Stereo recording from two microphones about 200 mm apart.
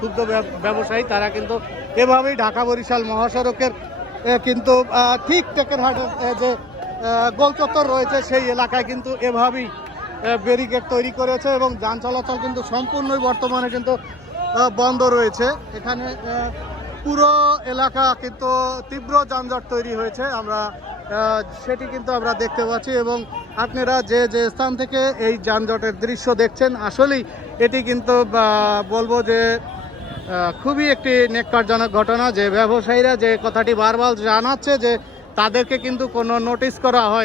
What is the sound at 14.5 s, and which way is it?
Speech, 20° right (ahead or behind).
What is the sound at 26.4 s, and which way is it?
A man's voice, centre (ahead or behind).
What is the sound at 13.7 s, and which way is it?
A man's voice, centre (ahead or behind).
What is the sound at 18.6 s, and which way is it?
A man's voice, 15° right (ahead or behind).